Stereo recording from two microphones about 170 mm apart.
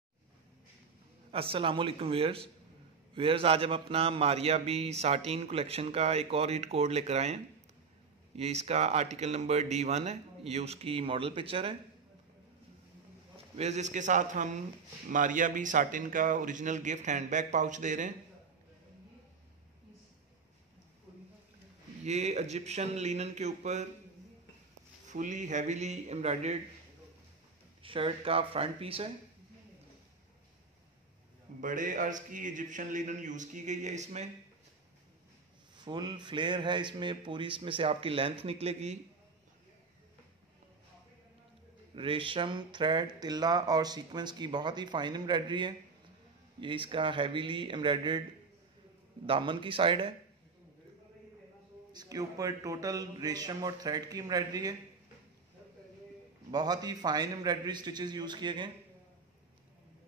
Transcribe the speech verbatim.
अस्सलामुअलैकुम viewers viewers आज हम अपना मारिया बी साटीन कलेक्शन का एक और हिट कोड लेकर आए हैं। ये इसका आर्टिकल नंबर डी वन है, ये उसकी मॉडल पिक्चर है। व्यूअर्स इसके साथ हम मारिया बी साटीन का ओरिजिनल गिफ्ट हैंडबैग पाउच दे रहे हैं। ये इजिप्शियन लिनन के ऊपर फुली हैवीली एम्ब्रॉयडर्ड शर्ट का फ्रंट पीस है। बड़े अर्ज की इजिप्शियन लिनन यूज की गई है। इसमें फुल फ्लेयर है, इसमें पूरी इसमें से आपकी लेंथ निकलेगी। रेशम थ्रेड तिल्ला और सीक्वेंस की बहुत ही फाइन एम्ब्रॉयडरी है। ये इसका हैवीली एम्ब्रॉयडर्ड दामन की साइड है। इसके ऊपर टोटल रेशम और थ्रेड की एम्ब्रॉयडरी है। बहुत ही फाइन एम्ब्रॉयडरी स्टिचेस यूज किए गए।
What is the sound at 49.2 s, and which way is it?
Speech, 30° right (ahead or behind).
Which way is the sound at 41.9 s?
30° right (ahead or behind).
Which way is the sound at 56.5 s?
25° right (ahead or behind).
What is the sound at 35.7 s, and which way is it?
A man's voice, 25° right (ahead or behind).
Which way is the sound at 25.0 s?
45° right (ahead or behind).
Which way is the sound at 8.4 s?
40° right (ahead or behind).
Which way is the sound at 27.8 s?
30° right (ahead or behind).